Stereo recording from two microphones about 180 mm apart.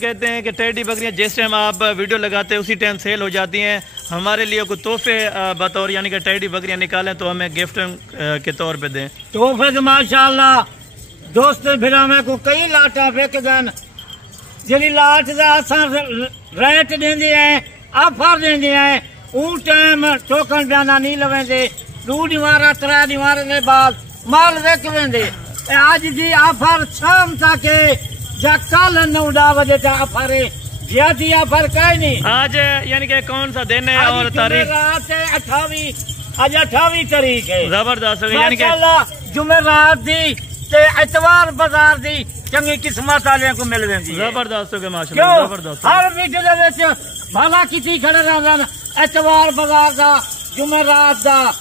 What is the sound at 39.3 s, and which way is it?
A man's voice, 15° left (ahead or behind).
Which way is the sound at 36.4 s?
40° left (ahead or behind).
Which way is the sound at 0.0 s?
5° left (ahead or behind).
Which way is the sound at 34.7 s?
40° left (ahead or behind).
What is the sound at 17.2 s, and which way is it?
A man's voice, 10° right (ahead or behind).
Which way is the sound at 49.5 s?
35° right (ahead or behind).